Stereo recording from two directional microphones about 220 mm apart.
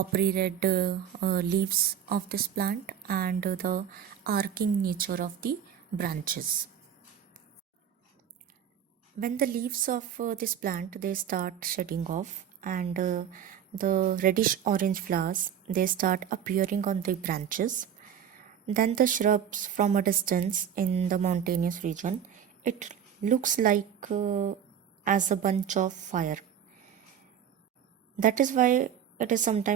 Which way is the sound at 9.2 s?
40° right (ahead or behind).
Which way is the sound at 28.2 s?
35° right (ahead or behind).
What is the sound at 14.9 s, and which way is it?
Speech, 40° right (ahead or behind).